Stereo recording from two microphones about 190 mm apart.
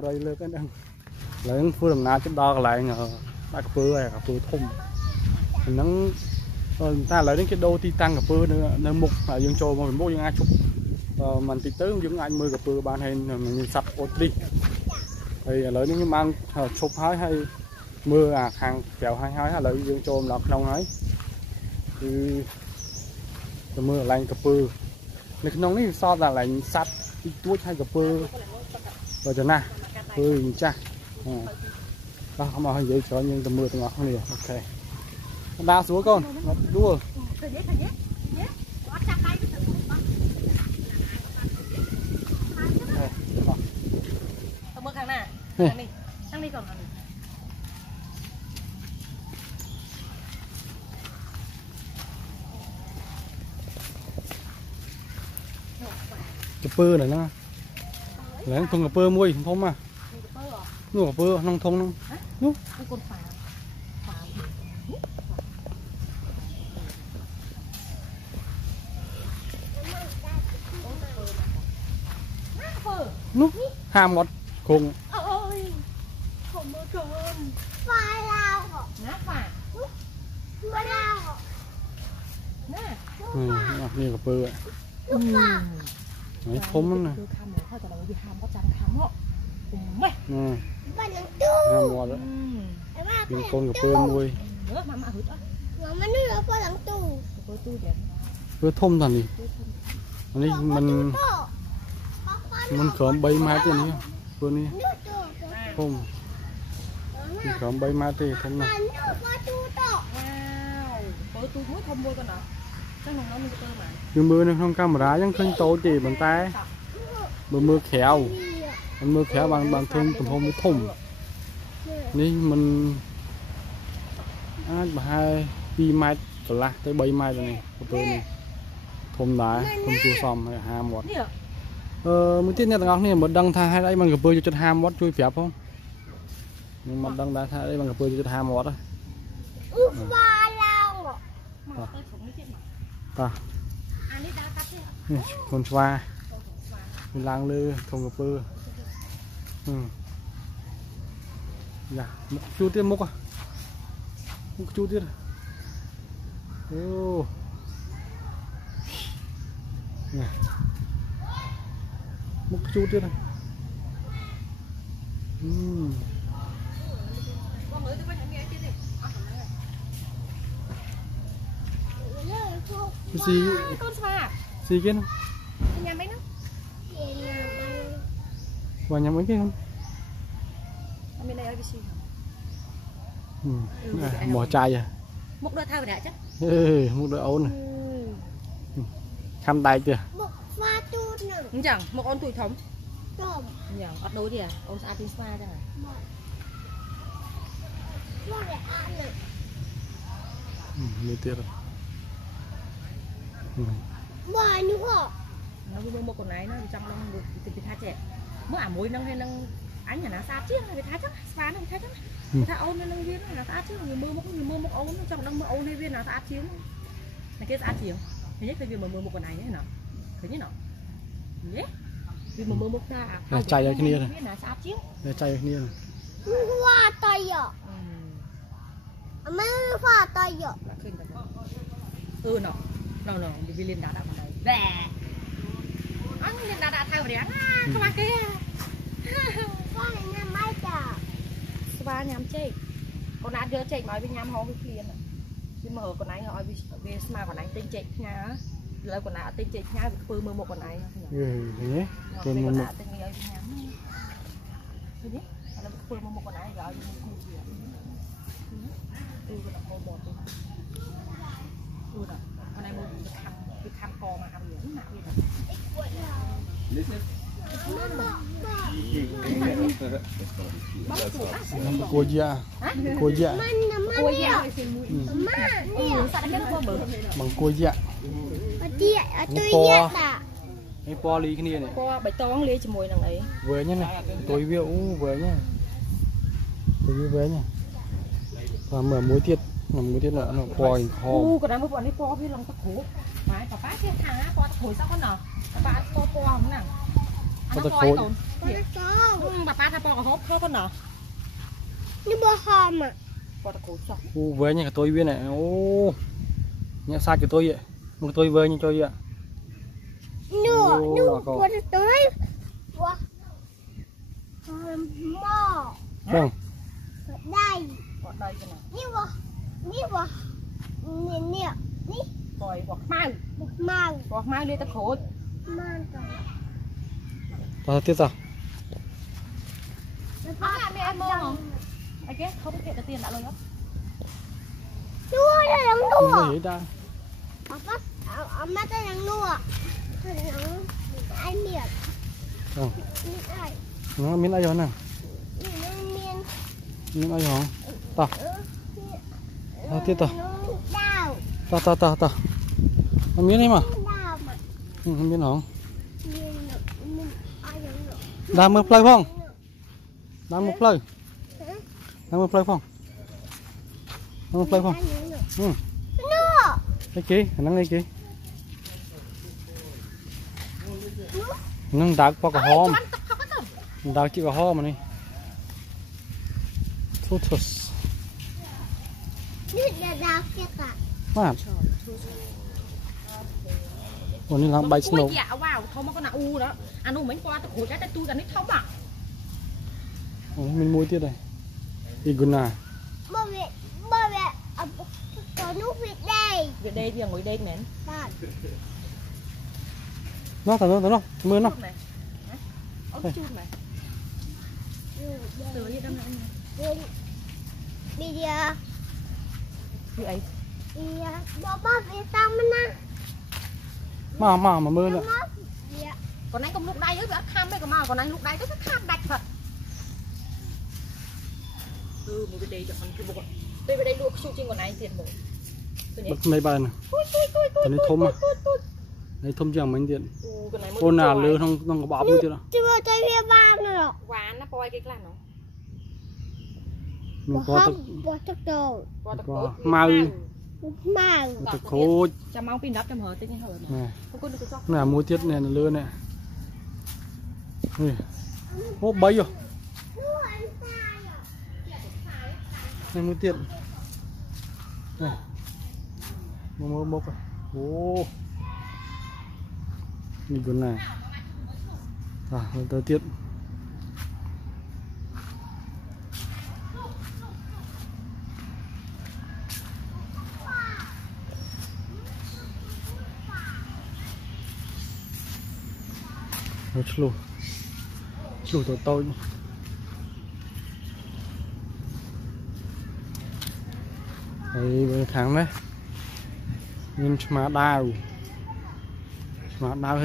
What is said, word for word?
rồi lên cái đang lấy phu làm ná chút đo lại ngờ ta cặp pư này cặp pư thùng nắng ta lấy đến cái đô ti tăng cặp pư nơi mục là dương trồ mà mình mua dương ai chụp mình tịch tới dương anh mười cặp pư ban hay mình sập ốt đi thì lấy những cái mang chụp hái hay mưa à hàng kẹo hai hái lấy dương trồ lọt đông ấy thì mưa lạnh cặp pư này nông này so là lạnh sắt đi tuốt hai cặp pư rồi cho na pư cha à, không mà hơi dễ cho nhưng tầm mưa tầm ngọt không liền ok đa xuống con đua thằng nào thằng đi thằng đi còn cái pơ này nó lấy thùng cái pơ muôi không mà nuôi cái pơ nông thôn nông nuôi nuôi ham một khùng ơi không mơ cơm phải lao hả nát phải phải lao hả nè như cái pơ vậy mấy thúng này ham bò đó những con cà phê nuôi phơi thôm thành gì này mình mình khóm bay má trên này phơi này thôm khóm bay má thì thôm này cứ mưa nó không camera chẳng khinh tố chỉ bàn tay bờ mưa khéo mưa khéo bằng bằng thương tầm hôm với thùng nên mình à, bà hai pi mai từ là tới bảy mai rồi này của tôi này thùng đá thùng chua xòm hay ham một ờ mới tiết này ngọc này một đăng tha hay đây bằng gặp bơi cho chân ham mót chui phép không nhưng mà đăng đá tha đây bằng gặp bơi cho chân ham mót đó à. Con xoa mình lang lư thùng cà phê ừ. Dạ, một chút tiếp mốc à một chút tiếp ô nè một chút tiếp này ừ. gì gì kia không nhà mấy nó và nhà mấy kia không ừ. À, mỏ chai à một đôi thao đã chứ ừ, một đôi ôn này ừ. Khăn tay chưa một pha chút nữa chẳng một con tuổi thống không nhở ớt đối thì à ôn sao tin pha ra ừ, mấy tiết rồi bài nữa nó mua một con này nó trong nó được từ cái tha trẻ mới à mối nâng hay nâng anh nhà nó sát chứ cái tha chắc phá nó tha chắc cái tha ôn nâng viên là sát chứ người mưa một người mưa một ôn trong đang mưa ôn hay viên là sát chiếu này cái sát chiếu thứ nhất cái viên mà mưa một con này thế nào thứ nhất nào nhé vì mà mưa một ra là chạy ra cái kia này là sát chiếu là chạy cái kia này hoa tay à mấy hoa tay à ừ nó nó nó đi lên đá đá vào đây đè anh lên đá đá thay vào đấy không ăn cái con này nhám mai cả ba nhám chơi con ăn đưa chơi nói với nhám hóng với kia nè nhưng mà ở con này nói với mà con này tên chơi nha lời con này tên chơi nha với mưa một con này ừ thế con một Ini, kalau pukul mau makan aja, ada mau dia. Ini udah mau bot ini. Udah, mana mau dikam, dikam kau mah kami ini nak ini. Koja, koja. Koja. Bằng koja. Po. Cái po ly cái này này. Po bạch tông ly cho mùi nằng ấy. Vừa nhá này, tôi biết u vừa nhá. Tôi biết vừa nhá. Và mở muối tiết, mở muối tiết là nó poi kho. U cái đó mới bọn ấy po với lòng tắc khổ. Mà bà bác cái thằng á po tắc khổ sao con nở? Bà po po không nè. Po tắc khổ. Bà bác thay po có hốp thôi con nở. Như bò hòm à. Po tắc khổ sao? U vừa nhá tôi biết này. Ô. Nhá sai cho tôi vậy. Một tôi vừa như cho vậy. Nửa, nửa, qua tới qua mò vâng đây đây như vậy như vậy nè nè ní rồi bọt mau mau bọt mau đi ta khổ mau rồi tiếp sao à mẹ ăn mơ không ai kia không biết tiền tiền đã rồi đó đua đây đằng đua ta ông má tới đằng đua anh miệt không nó miếng ai rồi nè miếng ai rồi ta ta tiếp ta ta ta ta ta nó miếng đấy mà miếng hả đam một play không đam một play đam một play không đam một play không ừ cái kia năng cái kia nâng đá qua cái hòm đá chỉ cái hòm mà này tutus mà còn này làm bay snow dạ vào không có con nào u đó anh u mấy qua tôi cái tôi là nít thông à mình mua tiết này iguna bơ việt bơ việt có nước việt đây việt đây thì ngồi đây mến nó thật nó thật nó mưa nó bây giờ gì ấy đó bao việt tao mà mà mà mà mưa nữa còn anh không lúc đây rất khăm đấy còn mà còn anh lúc đây rất khăm đạch thật ừ một cái đây cho con cái bộ đây bên đây luộc su trên còn này tiền bộ bật mấy bàn này còn này thôm à này thôm chẳng mấy tiền con nào lừa không không có bỏ bự chưa đâu chưa thấy phía ban nữa quán nó poi cái lan nó mình có thực có thực đồ có mau mau thực khô cho mau pin đắp cho mở tới như hở này là mua tiết này là lừa này hốt bấy rồi này mua tiết này mua bốc à ô nhìn con này à tới tiết nó chlu chlu tổ tôi đây tháng đấy nhưng mà đau mà đau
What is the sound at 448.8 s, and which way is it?
Speech, 5° left (ahead or behind).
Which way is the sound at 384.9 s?
60° left (ahead or behind).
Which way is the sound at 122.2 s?
25° left (ahead or behind).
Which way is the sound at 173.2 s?
20° right (ahead or behind).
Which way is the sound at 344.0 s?
15° right (ahead or behind).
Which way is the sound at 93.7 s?
40° right (ahead or behind).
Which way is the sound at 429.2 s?
5° left (ahead or behind).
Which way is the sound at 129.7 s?
50° left (ahead or behind).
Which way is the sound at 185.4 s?
50° right (ahead or behind).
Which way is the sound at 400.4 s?
15° left (ahead or behind).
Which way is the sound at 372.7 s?
65° left (ahead or behind).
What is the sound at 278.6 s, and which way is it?
A child's voice, 45° right (ahead or behind).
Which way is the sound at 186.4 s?
Centre (ahead or behind).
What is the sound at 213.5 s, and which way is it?
Speech, 65° right (ahead or behind).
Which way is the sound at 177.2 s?
50° right (ahead or behind).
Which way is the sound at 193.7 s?
45° right (ahead or behind).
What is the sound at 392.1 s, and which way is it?
A child's voice, centre (ahead or behind).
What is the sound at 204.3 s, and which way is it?
Speech, 35° right (ahead or behind).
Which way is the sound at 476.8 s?
5° left (ahead or behind).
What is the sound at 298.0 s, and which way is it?
Speech, 55° right (ahead or behind).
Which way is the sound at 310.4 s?
45° right (ahead or behind).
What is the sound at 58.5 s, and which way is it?
Speech, 5° left (ahead or behind).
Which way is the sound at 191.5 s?
50° right (ahead or behind).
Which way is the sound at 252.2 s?
Centre (ahead or behind).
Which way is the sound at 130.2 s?
20° left (ahead or behind).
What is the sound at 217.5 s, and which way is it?
Speech, 65° right (ahead or behind).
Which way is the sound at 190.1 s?
30° right (ahead or behind).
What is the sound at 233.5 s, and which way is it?
Speech, 65° right (ahead or behind).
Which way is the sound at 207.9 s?
65° right (ahead or behind).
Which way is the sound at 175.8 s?
45° right (ahead or behind).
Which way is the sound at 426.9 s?
35° right (ahead or behind).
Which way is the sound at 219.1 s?
65° right (ahead or behind).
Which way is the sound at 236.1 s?
55° right (ahead or behind).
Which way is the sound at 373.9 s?
5° left (ahead or behind).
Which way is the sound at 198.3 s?
25° right (ahead or behind).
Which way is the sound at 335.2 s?
10° left (ahead or behind).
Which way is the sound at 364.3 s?
25° left (ahead or behind).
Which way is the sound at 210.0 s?
65° right (ahead or behind).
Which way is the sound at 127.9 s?
45° left (ahead or behind).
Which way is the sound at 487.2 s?
Centre (ahead or behind).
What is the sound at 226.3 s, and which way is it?
A child's voice, 25° right (ahead or behind).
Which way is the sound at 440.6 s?
35° right (ahead or behind).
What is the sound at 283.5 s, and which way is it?
Speech, 5° right (ahead or behind).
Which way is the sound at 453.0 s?
Centre (ahead or behind).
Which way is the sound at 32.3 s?
15° left (ahead or behind).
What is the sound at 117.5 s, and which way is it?
A child's voice, 20° left (ahead or behind).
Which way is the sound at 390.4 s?
25° left (ahead or behind).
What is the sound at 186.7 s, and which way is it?
Speech, 5° left (ahead or behind).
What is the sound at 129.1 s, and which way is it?
A child's voice, 20° left (ahead or behind).